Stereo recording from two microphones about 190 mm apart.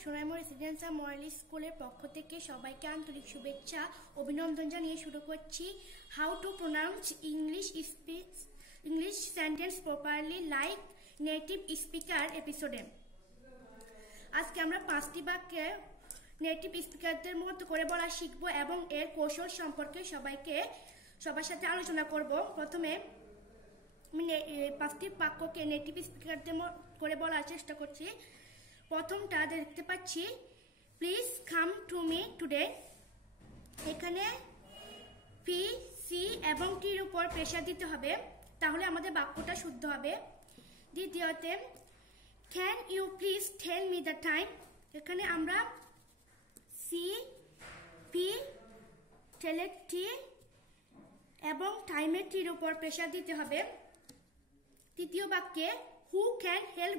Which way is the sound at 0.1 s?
50° right (ahead or behind).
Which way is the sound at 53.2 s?
50° right (ahead or behind).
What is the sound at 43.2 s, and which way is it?
A woman's voice, 50° right (ahead or behind).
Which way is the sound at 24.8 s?
55° right (ahead or behind).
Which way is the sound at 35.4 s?
50° right (ahead or behind).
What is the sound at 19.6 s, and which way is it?
A woman's voice, 55° right (ahead or behind).